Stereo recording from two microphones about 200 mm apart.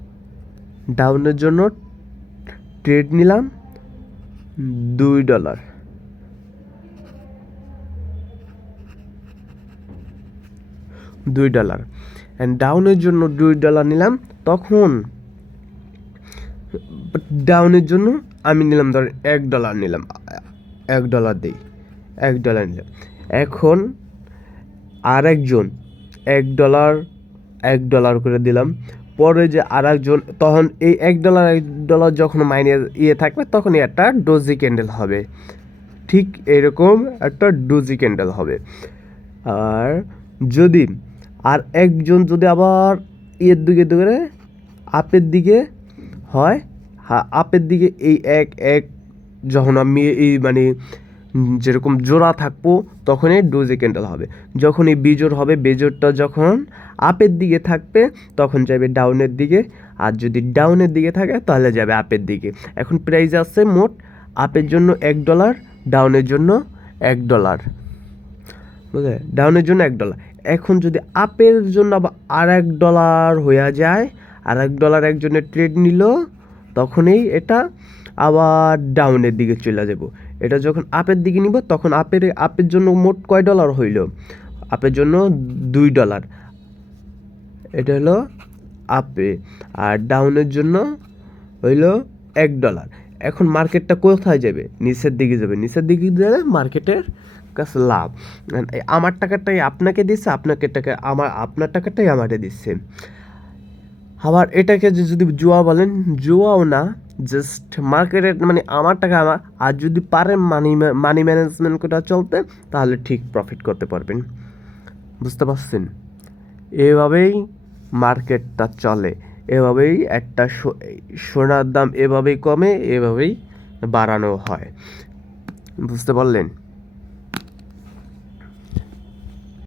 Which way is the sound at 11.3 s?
Centre (ahead or behind).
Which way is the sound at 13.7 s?
15° left (ahead or behind).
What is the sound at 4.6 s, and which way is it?
Speech, 5° right (ahead or behind).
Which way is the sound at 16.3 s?
15° left (ahead or behind).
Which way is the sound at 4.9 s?
5° left (ahead or behind).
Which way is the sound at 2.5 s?
10° left (ahead or behind).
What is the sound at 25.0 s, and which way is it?
A man's voice, 5° left (ahead or behind).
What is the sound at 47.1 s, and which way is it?
Speech, 15° left (ahead or behind).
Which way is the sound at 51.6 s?
5° left (ahead or behind).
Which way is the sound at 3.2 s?
10° left (ahead or behind).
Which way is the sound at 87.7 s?
Centre (ahead or behind).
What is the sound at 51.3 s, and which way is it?
Speech, 10° right (ahead or behind).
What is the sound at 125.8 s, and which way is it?
Speech, 10° left (ahead or behind).